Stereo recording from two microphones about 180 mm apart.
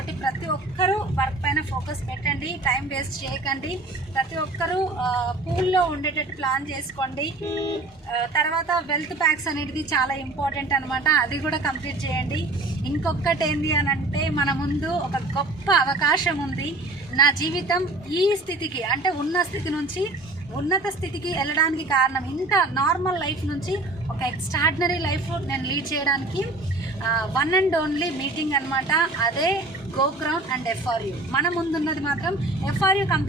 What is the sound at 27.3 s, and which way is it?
A woman's voice, 20° left (ahead or behind).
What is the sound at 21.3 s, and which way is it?
A woman's voice, 25° left (ahead or behind).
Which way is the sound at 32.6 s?
15° left (ahead or behind).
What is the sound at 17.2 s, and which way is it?
A woman's voice, 20° left (ahead or behind).